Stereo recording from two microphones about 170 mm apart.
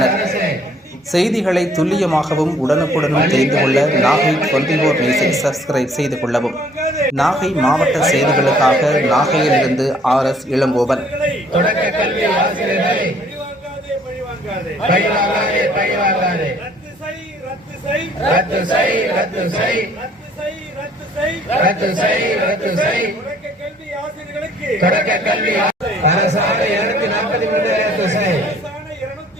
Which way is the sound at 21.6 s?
55° right (ahead or behind).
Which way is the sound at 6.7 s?
20° right (ahead or behind).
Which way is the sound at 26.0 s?
40° right (ahead or behind).